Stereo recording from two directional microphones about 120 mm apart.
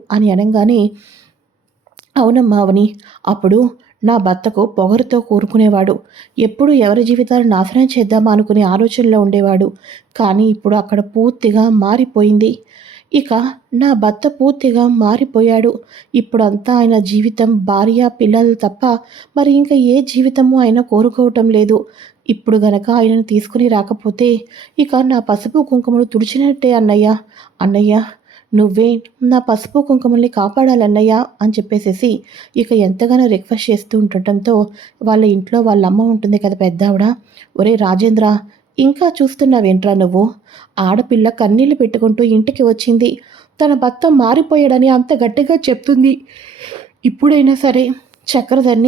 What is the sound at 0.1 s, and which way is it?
A woman's voice, 40° right (ahead or behind).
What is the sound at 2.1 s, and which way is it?
Speech, 45° right (ahead or behind).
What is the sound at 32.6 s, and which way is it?
Speech, 40° right (ahead or behind).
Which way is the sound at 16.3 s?
45° right (ahead or behind).